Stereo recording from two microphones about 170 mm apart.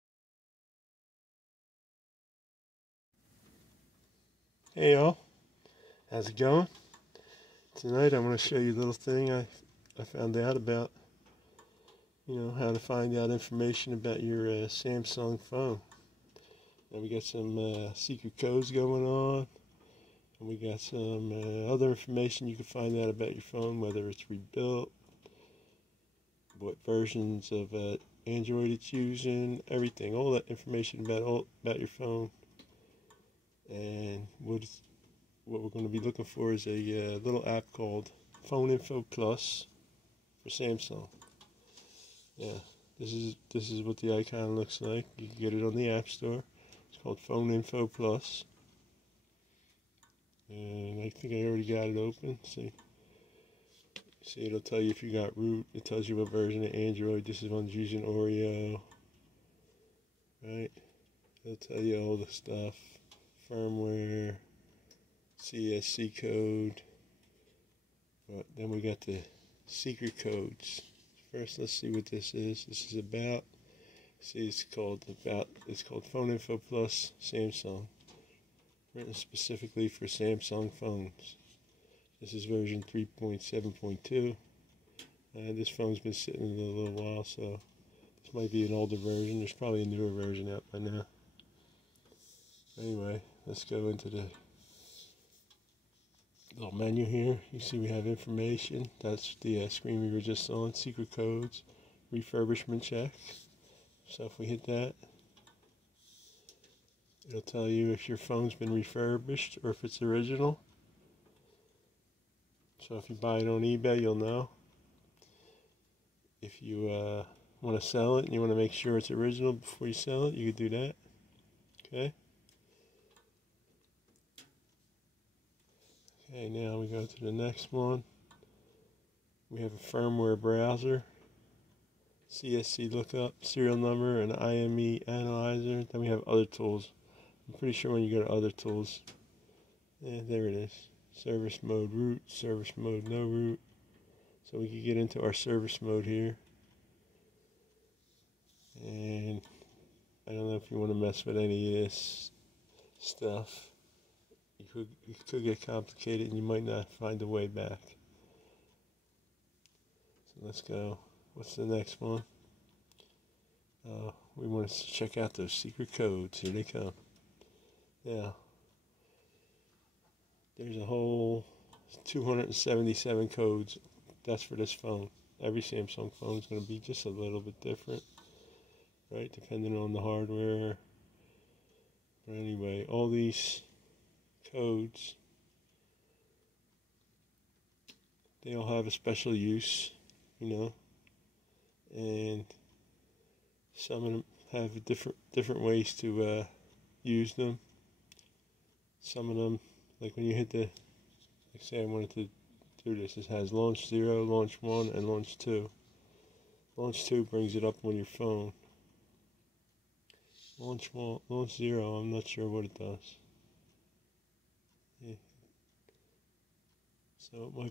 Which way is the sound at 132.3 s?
40° left (ahead or behind).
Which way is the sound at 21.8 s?
40° left (ahead or behind).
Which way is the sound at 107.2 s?
40° left (ahead or behind).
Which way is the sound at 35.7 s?
45° left (ahead or behind).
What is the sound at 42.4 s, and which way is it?
Speech, 35° left (ahead or behind).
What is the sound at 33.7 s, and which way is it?
Speech, 45° left (ahead or behind).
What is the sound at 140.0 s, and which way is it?
Speech, 45° left (ahead or behind).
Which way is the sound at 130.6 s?
40° left (ahead or behind).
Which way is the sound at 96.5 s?
40° left (ahead or behind).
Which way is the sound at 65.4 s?
45° left (ahead or behind).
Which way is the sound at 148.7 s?
40° left (ahead or behind).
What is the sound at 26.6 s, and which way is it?
Speech, 40° left (ahead or behind).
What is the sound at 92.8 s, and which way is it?
Speech, 35° left (ahead or behind).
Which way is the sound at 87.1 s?
50° left (ahead or behind).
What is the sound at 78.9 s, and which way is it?
Speech, 45° left (ahead or behind).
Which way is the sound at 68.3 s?
45° left (ahead or behind).